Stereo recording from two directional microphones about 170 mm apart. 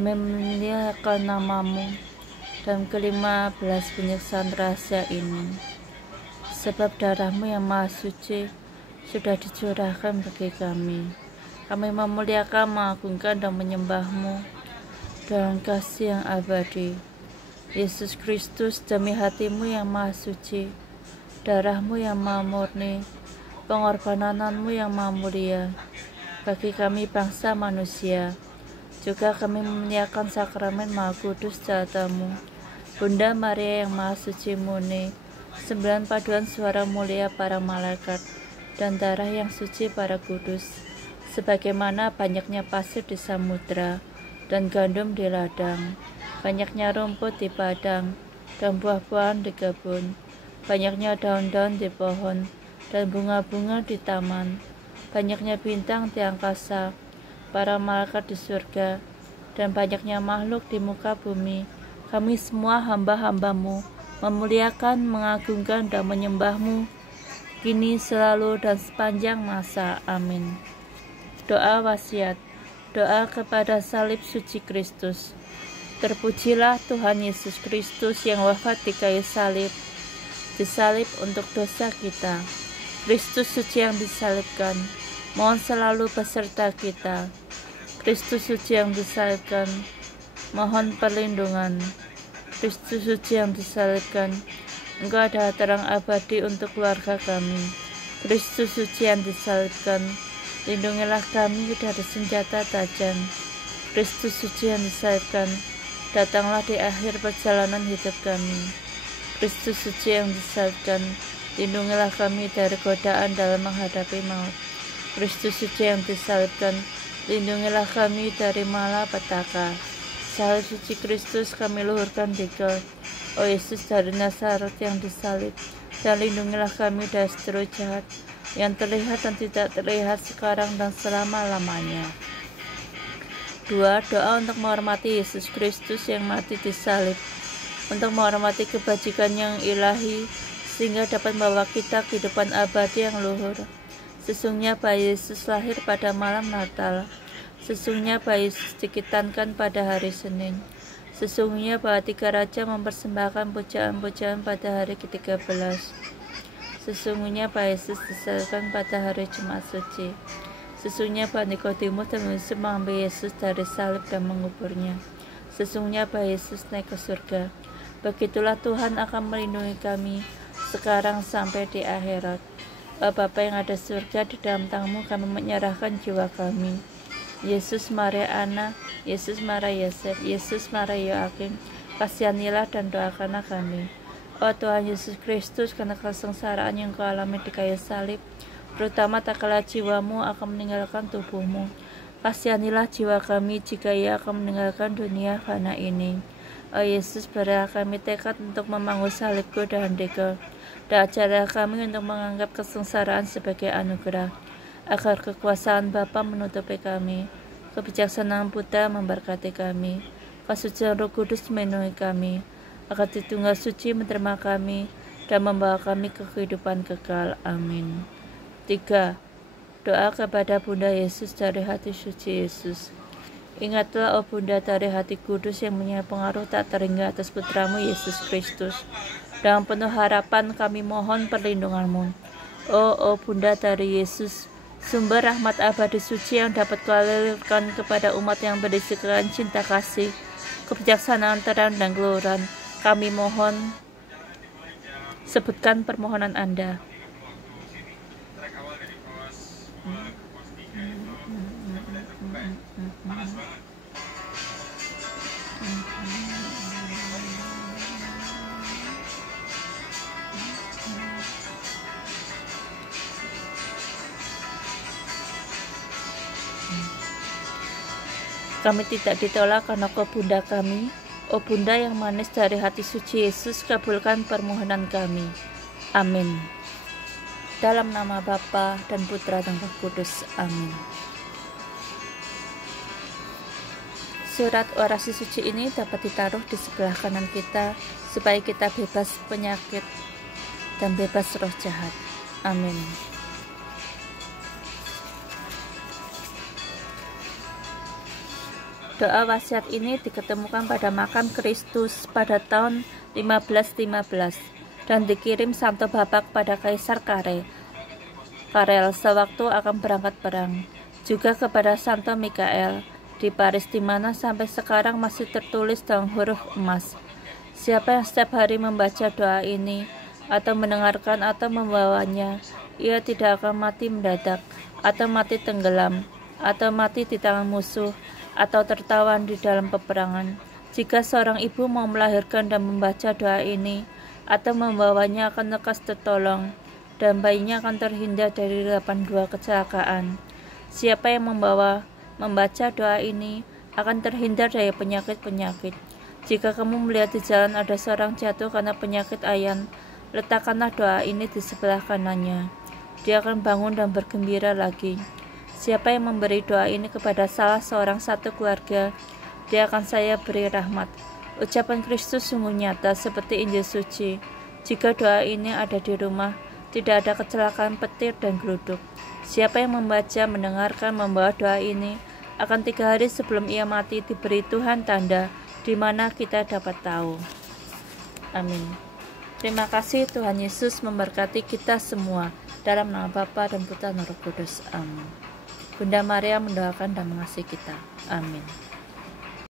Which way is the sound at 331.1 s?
35° right (ahead or behind).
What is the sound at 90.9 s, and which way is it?
Speech, 30° right (ahead or behind).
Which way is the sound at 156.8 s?
30° right (ahead or behind).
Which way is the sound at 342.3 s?
30° right (ahead or behind).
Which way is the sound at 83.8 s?
25° right (ahead or behind).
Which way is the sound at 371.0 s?
5° right (ahead or behind).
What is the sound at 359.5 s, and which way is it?
A woman's voice, 30° right (ahead or behind).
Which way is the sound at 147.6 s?
30° right (ahead or behind).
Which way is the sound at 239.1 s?
5° right (ahead or behind).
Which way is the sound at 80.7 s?
30° right (ahead or behind).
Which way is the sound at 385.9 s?
20° right (ahead or behind).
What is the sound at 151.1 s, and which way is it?
A woman's voice, 30° right (ahead or behind).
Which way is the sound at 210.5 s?
35° right (ahead or behind).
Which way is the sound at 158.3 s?
Centre (ahead or behind).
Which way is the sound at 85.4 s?
30° right (ahead or behind).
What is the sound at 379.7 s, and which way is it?
A woman's voice, 20° right (ahead or behind).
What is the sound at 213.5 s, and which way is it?
Speech, 35° right (ahead or behind).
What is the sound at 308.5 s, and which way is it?
A woman's voice, 30° right (ahead or behind).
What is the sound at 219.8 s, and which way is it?
Speech, 35° right (ahead or behind).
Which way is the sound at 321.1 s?
30° right (ahead or behind).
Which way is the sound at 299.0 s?
25° right (ahead or behind).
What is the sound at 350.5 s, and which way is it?
A woman's voice, 30° right (ahead or behind).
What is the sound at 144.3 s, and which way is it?
A woman's voice, 30° right (ahead or behind).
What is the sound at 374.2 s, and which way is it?
A woman's voice, centre (ahead or behind).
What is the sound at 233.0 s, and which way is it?
A woman's voice, 35° right (ahead or behind).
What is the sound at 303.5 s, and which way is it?
A woman's voice, 30° right (ahead or behind).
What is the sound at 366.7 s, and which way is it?
A woman's voice, 30° right (ahead or behind).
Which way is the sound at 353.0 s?
35° right (ahead or behind).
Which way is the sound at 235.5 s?
30° right (ahead or behind).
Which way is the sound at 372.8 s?
30° right (ahead or behind).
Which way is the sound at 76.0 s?
35° right (ahead or behind).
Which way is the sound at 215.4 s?
5° right (ahead or behind).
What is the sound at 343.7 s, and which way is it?
A woman's voice, 30° right (ahead or behind).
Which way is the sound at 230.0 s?
30° right (ahead or behind).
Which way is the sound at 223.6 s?
30° right (ahead or behind).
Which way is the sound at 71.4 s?
35° right (ahead or behind).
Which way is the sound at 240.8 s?
30° right (ahead or behind).